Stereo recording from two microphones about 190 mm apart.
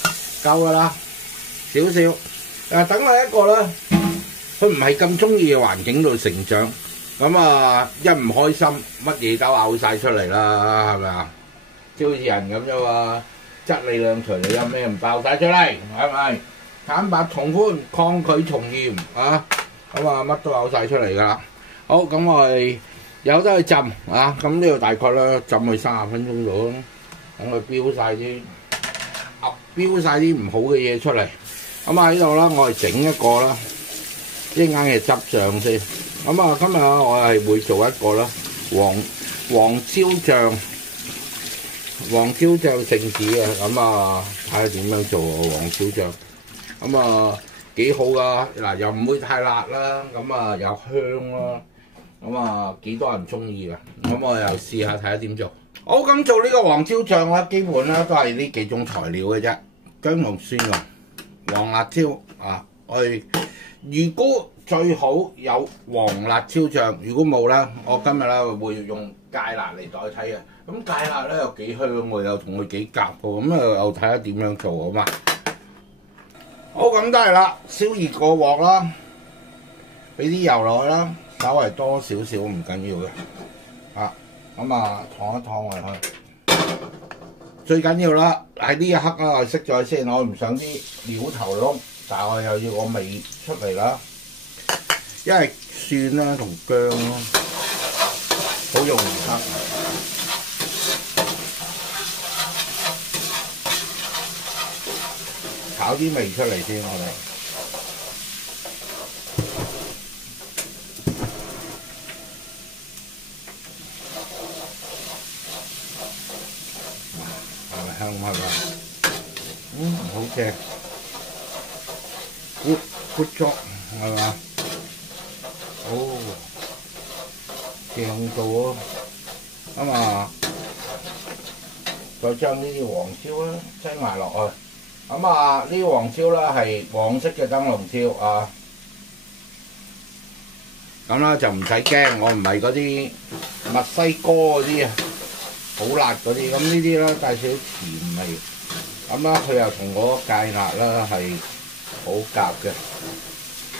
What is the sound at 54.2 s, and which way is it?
Speech, 60° right (ahead or behind).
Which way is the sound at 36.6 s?
45° right (ahead or behind).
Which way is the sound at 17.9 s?
40° right (ahead or behind).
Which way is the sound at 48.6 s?
55° right (ahead or behind).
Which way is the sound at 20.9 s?
55° right (ahead or behind).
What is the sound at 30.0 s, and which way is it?
Speech, 60° right (ahead or behind).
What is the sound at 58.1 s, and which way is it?
Speech, 45° right (ahead or behind).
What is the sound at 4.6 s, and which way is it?
Speech, 45° right (ahead or behind).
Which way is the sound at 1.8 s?
60° right (ahead or behind).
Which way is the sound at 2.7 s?
40° right (ahead or behind).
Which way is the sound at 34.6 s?
45° right (ahead or behind).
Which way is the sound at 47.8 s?
45° right (ahead or behind).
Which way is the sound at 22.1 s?
45° right (ahead or behind).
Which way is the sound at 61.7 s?
60° right (ahead or behind).